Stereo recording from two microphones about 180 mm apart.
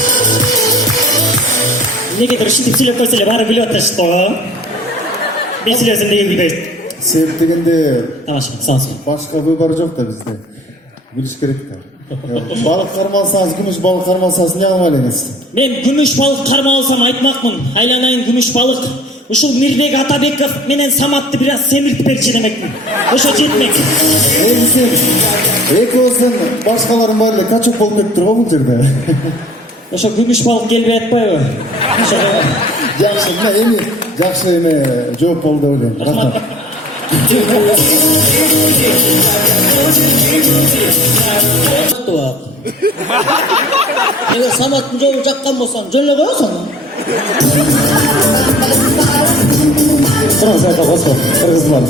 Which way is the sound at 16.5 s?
45° left (ahead or behind).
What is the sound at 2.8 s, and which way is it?
A woman's voice, 40° left (ahead or behind).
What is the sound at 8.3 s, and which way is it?
A man's voice, 45° left (ahead or behind).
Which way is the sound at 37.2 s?
40° left (ahead or behind).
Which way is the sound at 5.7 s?
40° left (ahead or behind).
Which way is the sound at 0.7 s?
20° left (ahead or behind).